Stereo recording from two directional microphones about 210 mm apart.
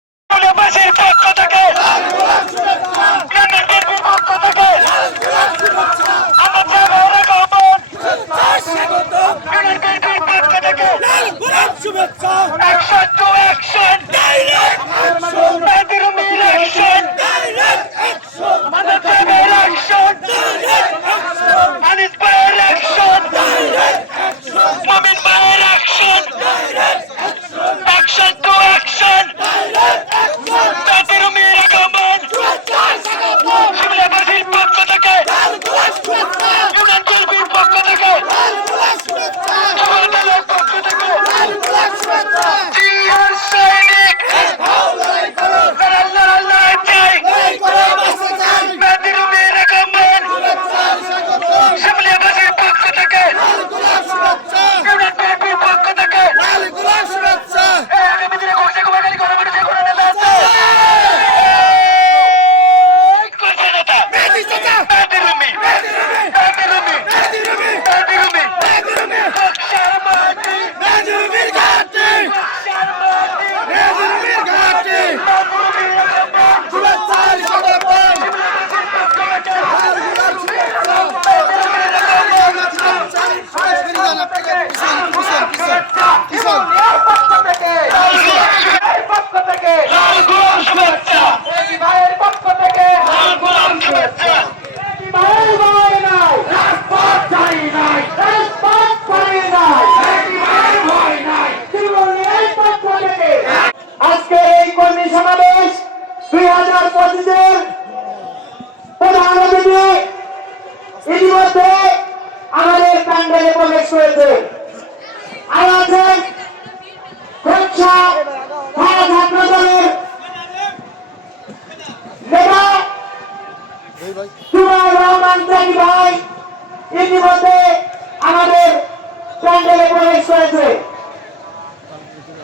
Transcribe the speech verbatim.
পক্ষ থেকে পক্ষ থেকে শুভেচ্ছা action to action direct action মেদিরুমির action direct action মানবতার অ্যাকশন ডাইরেক্ট অ্যাকশন আনিস ভাইয়ের অ্যাকশন ডাইরেক্ট অ্যাকশন মুমিন ভাইয়ের action direct action action to action direct action মেদিরুমির আগমন শিমলাবাসীর পক্ষ থেকে ইউনিয়ন বিএনপির পক্ষ থেকে যুবদলের পক্ষ থেকে জিয়ার সৈনিক লড়াই লড়াই লড়াই চাই মেদিরুমির আগমন শিমলাবাসীর পক্ষ থেকে ইউনিয়ন বিএনপির পক্ষ থেকে ইতিমধ্যে আমাদের প্যান্ডেলে প্রবেশ করেছে আর আছেন খোকসা থানা ছাত্র দলের নেতা জুবাইর রহমান জানি ভাই ইতিমধ্যে আমাদের প্যান্ডেলে প্রবেশ করেছে।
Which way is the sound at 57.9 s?
50° left (ahead or behind).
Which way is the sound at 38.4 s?
35° right (ahead or behind).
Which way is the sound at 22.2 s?
35° left (ahead or behind).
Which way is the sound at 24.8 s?
30° left (ahead or behind).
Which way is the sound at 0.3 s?
35° left (ahead or behind).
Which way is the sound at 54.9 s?
50° left (ahead or behind).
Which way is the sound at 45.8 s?
45° left (ahead or behind).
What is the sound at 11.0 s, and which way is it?
Battle cry, 40° right (ahead or behind).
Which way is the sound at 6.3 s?
25° left (ahead or behind).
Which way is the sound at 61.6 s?
40° left (ahead or behind).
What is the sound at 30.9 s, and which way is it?
Music, 30° left (ahead or behind).